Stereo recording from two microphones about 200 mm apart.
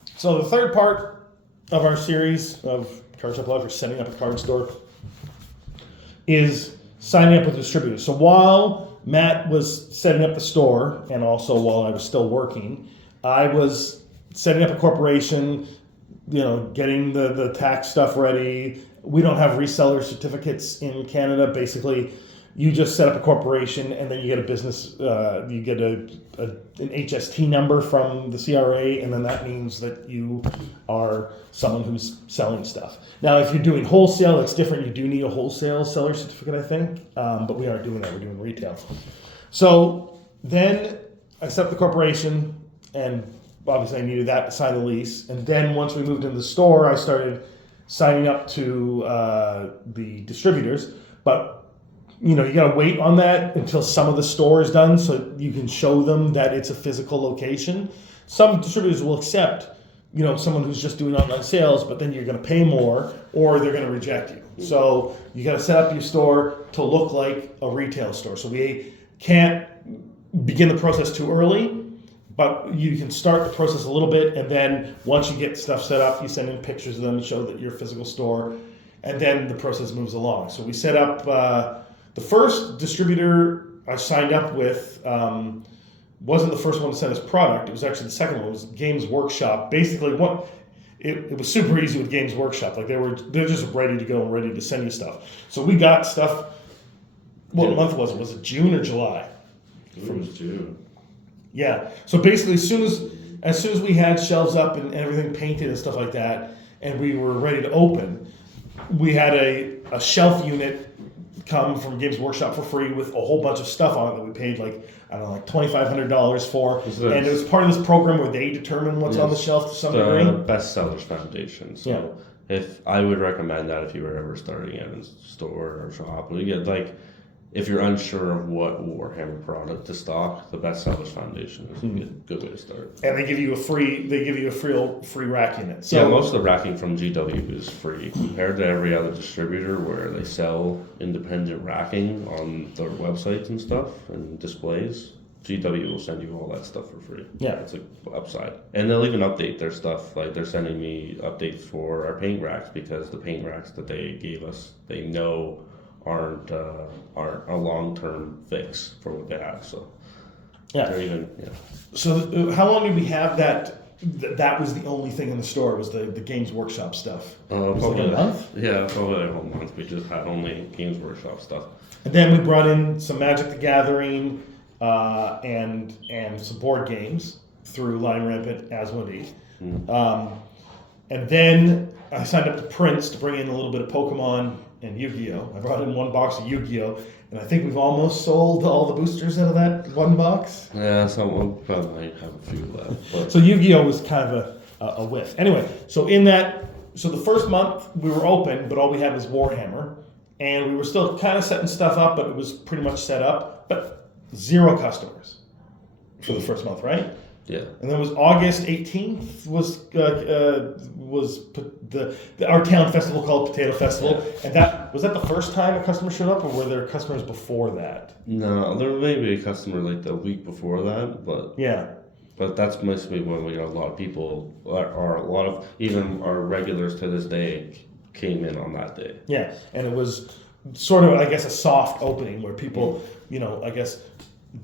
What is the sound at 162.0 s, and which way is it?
Speech, 35° left (ahead or behind).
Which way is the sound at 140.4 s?
40° left (ahead or behind).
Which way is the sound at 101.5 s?
35° left (ahead or behind).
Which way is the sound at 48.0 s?
30° left (ahead or behind).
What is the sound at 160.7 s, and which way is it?
Speech, 30° left (ahead or behind).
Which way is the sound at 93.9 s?
35° left (ahead or behind).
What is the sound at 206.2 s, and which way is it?
Speech, 40° left (ahead or behind).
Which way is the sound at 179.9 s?
35° left (ahead or behind).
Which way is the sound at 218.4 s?
40° left (ahead or behind).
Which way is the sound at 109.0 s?
35° left (ahead or behind).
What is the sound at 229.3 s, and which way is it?
Speech, 30° left (ahead or behind).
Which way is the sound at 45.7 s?
20° left (ahead or behind).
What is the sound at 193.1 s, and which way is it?
Speech, 30° left (ahead or behind).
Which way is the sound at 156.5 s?
40° left (ahead or behind).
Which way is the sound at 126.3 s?
40° left (ahead or behind).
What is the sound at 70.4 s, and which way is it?
Speech, 35° left (ahead or behind).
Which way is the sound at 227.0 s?
40° left (ahead or behind).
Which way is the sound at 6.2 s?
30° left (ahead or behind).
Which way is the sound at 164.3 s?
35° left (ahead or behind).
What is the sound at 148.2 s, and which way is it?
Speech, 40° left (ahead or behind).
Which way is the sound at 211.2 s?
35° left (ahead or behind).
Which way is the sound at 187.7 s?
40° left (ahead or behind).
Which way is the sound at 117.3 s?
35° left (ahead or behind).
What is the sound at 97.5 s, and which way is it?
A man's voice, 40° left (ahead or behind).